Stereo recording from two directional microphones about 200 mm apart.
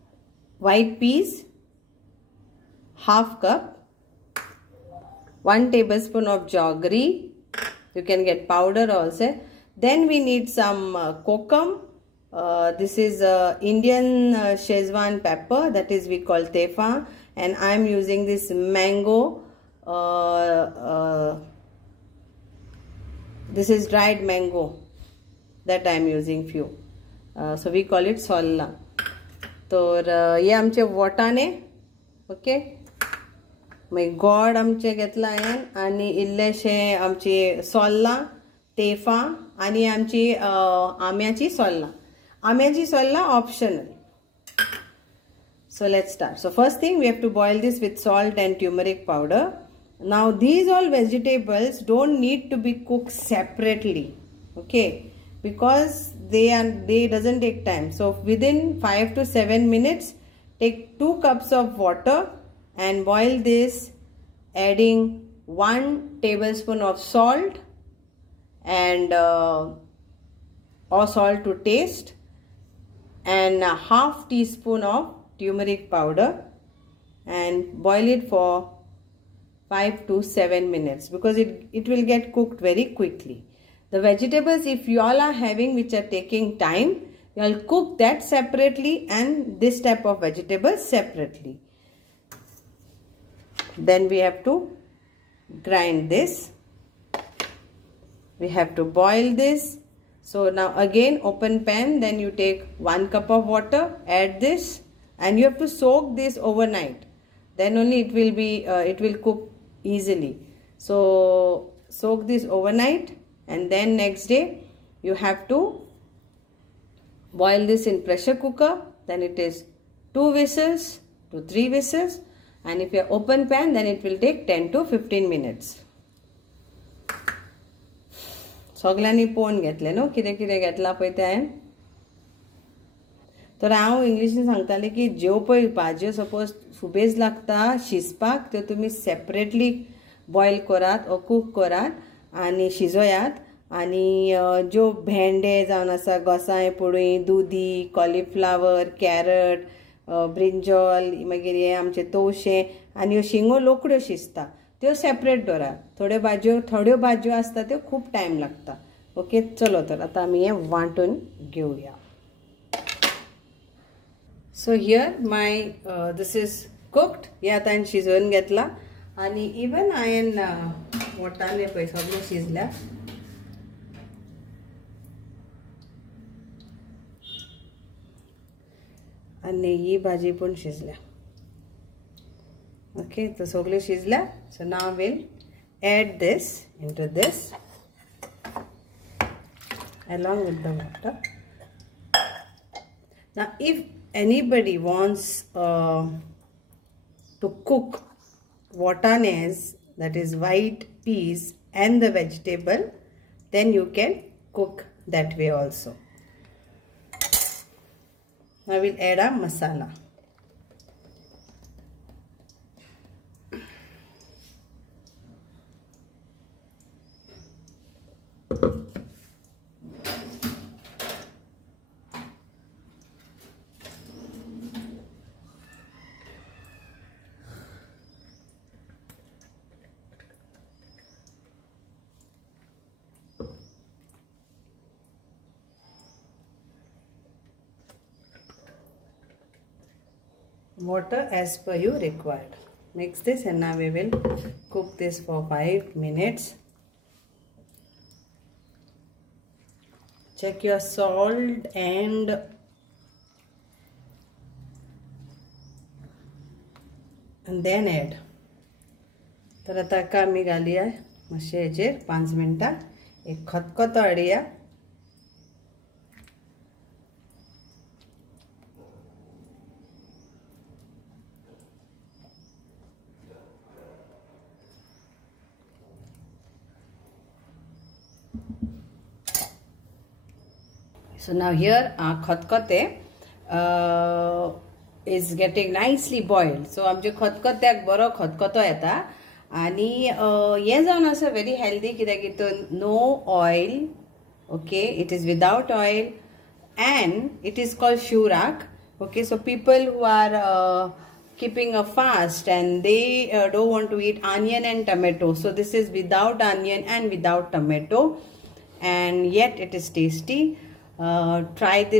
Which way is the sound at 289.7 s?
40° left (ahead or behind).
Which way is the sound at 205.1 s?
35° left (ahead or behind).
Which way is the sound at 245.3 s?
35° left (ahead or behind).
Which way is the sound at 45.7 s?
35° left (ahead or behind).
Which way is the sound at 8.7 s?
30° left (ahead or behind).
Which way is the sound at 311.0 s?
35° left (ahead or behind).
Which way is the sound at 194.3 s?
40° left (ahead or behind).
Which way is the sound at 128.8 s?
40° left (ahead or behind).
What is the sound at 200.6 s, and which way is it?
A woman's voice, 40° left (ahead or behind).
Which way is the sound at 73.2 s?
25° left (ahead or behind).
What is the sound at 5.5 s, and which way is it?
A woman's voice, 30° left (ahead or behind).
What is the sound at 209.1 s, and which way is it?
A woman's voice, 40° left (ahead or behind).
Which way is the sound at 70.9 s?
25° left (ahead or behind).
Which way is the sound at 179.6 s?
35° left (ahead or behind).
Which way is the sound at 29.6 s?
30° left (ahead or behind).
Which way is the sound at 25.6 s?
30° left (ahead or behind).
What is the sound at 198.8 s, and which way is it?
A woman's voice, 35° left (ahead or behind).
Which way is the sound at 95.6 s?
30° left (ahead or behind).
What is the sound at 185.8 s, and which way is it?
A woman's voice, 35° left (ahead or behind).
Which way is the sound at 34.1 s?
25° left (ahead or behind).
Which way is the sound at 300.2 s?
Centre (ahead or behind).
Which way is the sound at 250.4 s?
30° left (ahead or behind).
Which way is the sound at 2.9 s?
30° left (ahead or behind).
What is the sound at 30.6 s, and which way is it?
A woman's voice, 15° left (ahead or behind).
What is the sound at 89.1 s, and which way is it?
Speech, 30° left (ahead or behind).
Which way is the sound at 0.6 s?
35° left (ahead or behind).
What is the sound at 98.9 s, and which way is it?
Speech, 25° left (ahead or behind).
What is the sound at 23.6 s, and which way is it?
Speech, 35° left (ahead or behind).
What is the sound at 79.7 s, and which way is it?
A woman's voice, 30° left (ahead or behind).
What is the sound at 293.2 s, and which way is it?
Speech, 25° left (ahead or behind).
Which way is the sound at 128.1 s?
30° left (ahead or behind).